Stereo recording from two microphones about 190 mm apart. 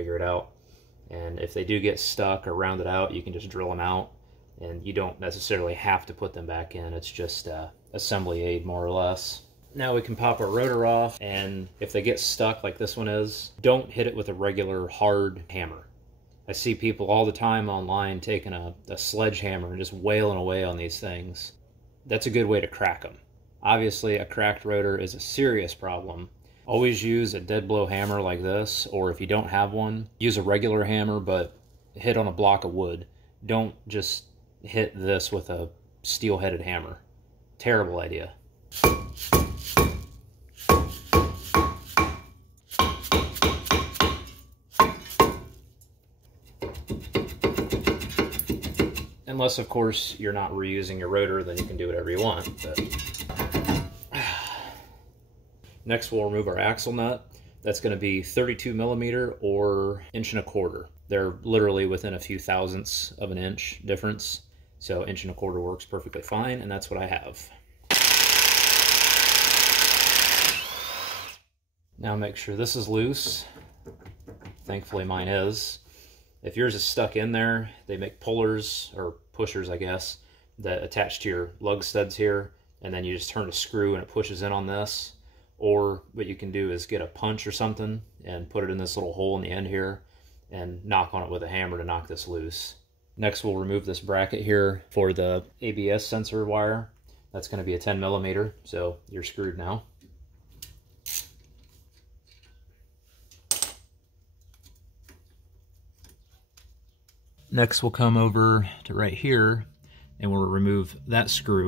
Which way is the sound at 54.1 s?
35° right (ahead or behind).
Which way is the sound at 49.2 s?
25° right (ahead or behind).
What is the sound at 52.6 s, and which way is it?
Speech, 10° right (ahead or behind).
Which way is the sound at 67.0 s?
35° right (ahead or behind).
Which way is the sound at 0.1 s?
35° right (ahead or behind).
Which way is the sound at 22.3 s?
30° right (ahead or behind).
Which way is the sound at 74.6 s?
30° right (ahead or behind).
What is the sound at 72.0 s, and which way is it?
Speech, 30° right (ahead or behind).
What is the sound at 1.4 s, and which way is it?
A man's voice, 35° right (ahead or behind).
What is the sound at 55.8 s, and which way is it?
Speech, 35° right (ahead or behind).